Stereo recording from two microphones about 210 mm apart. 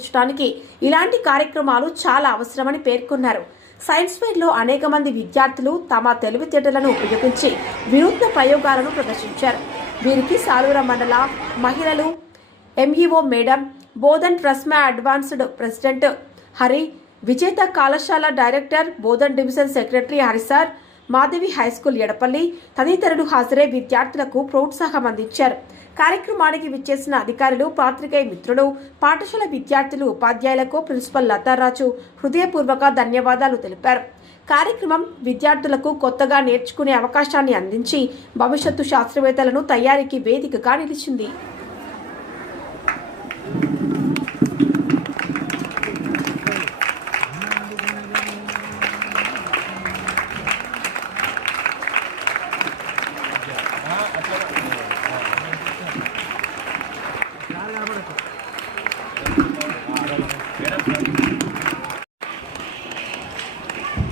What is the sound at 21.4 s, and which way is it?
A woman's voice, 15° left (ahead or behind).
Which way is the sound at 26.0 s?
10° left (ahead or behind).